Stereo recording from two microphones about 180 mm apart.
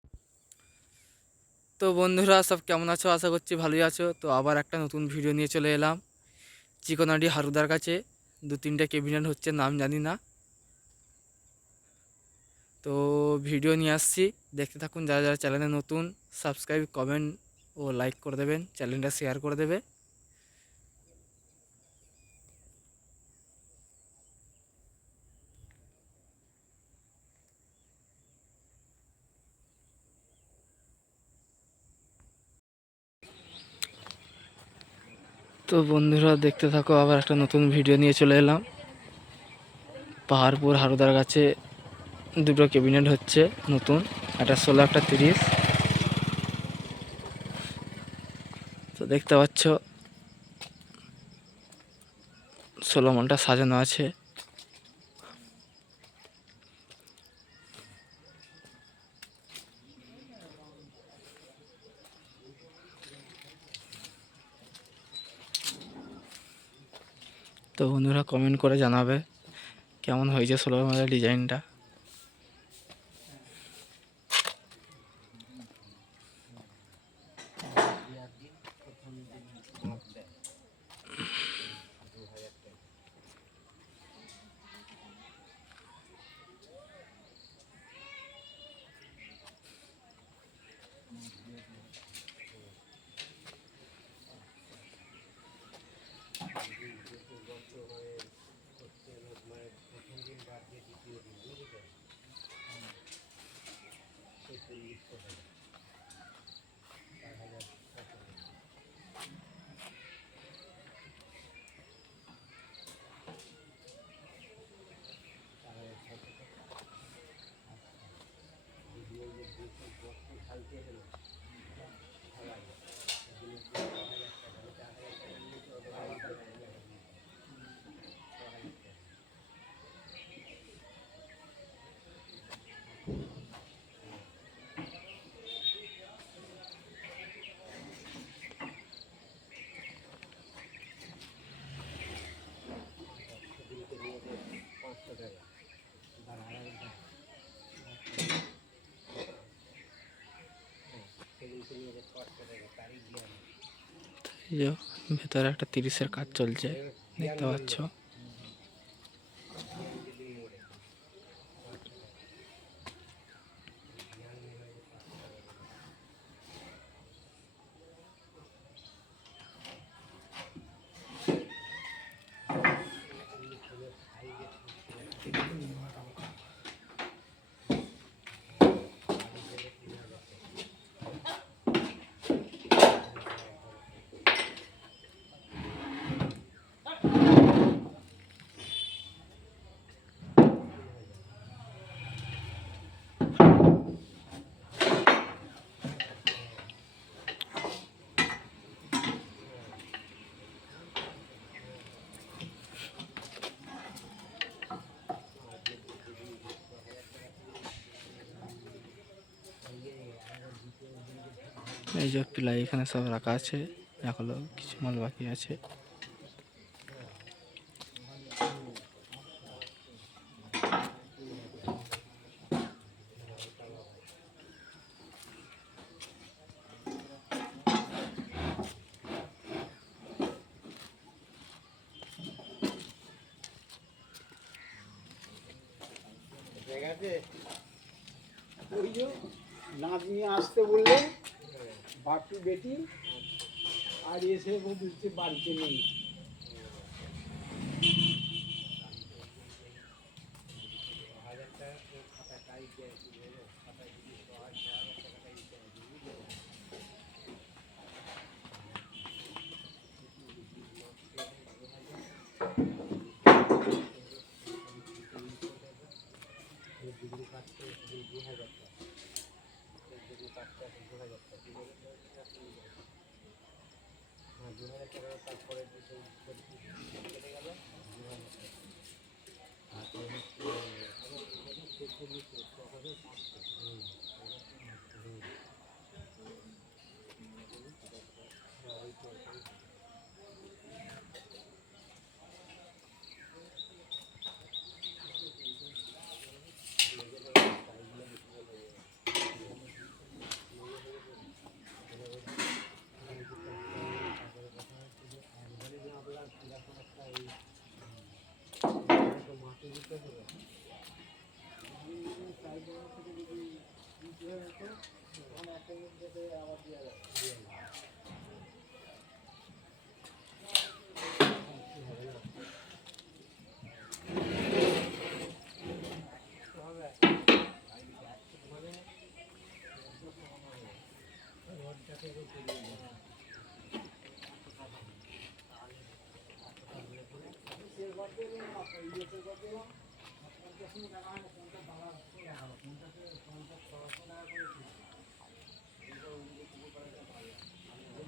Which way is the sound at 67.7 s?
5° right (ahead or behind).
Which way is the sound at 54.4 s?
10° left (ahead or behind).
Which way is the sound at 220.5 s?
10° right (ahead or behind).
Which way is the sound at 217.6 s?
5° right (ahead or behind).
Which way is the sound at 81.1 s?
5° right (ahead or behind).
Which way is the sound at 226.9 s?
Centre (ahead or behind).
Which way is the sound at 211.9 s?
Centre (ahead or behind).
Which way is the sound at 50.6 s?
10° left (ahead or behind).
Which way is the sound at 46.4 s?
40° left (ahead or behind).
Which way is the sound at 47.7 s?
50° left (ahead or behind).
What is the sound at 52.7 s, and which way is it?
Speech, 10° right (ahead or behind).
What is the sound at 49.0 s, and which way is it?
Speech, 5° right (ahead or behind).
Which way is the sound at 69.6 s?
5° right (ahead or behind).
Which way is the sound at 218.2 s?
5° left (ahead or behind).